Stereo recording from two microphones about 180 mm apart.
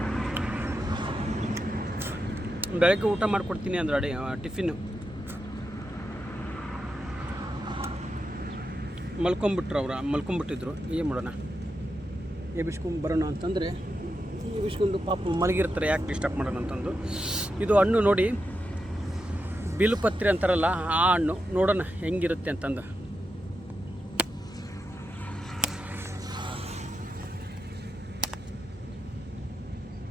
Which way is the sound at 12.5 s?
15° right (ahead or behind).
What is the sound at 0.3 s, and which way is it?
Vehicle, 10° right (ahead or behind).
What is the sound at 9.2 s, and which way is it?
Speech, 5° right (ahead or behind).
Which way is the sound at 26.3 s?
30° right (ahead or behind).